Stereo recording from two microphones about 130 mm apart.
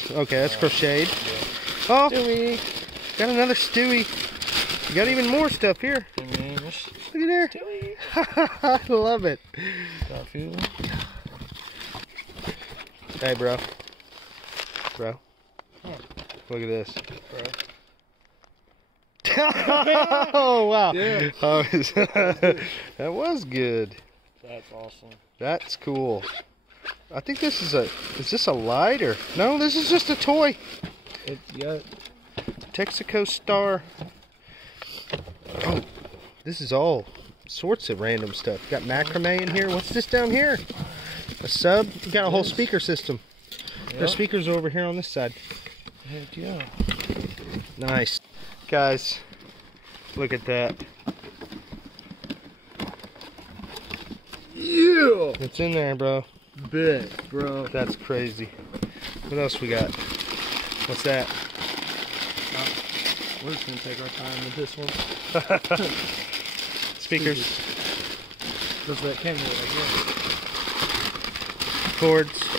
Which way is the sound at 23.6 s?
20° right (ahead or behind).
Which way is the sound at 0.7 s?
30° right (ahead or behind).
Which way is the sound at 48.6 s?
20° right (ahead or behind).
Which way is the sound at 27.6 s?
25° right (ahead or behind).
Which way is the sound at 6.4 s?
65° right (ahead or behind).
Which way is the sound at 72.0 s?
10° right (ahead or behind).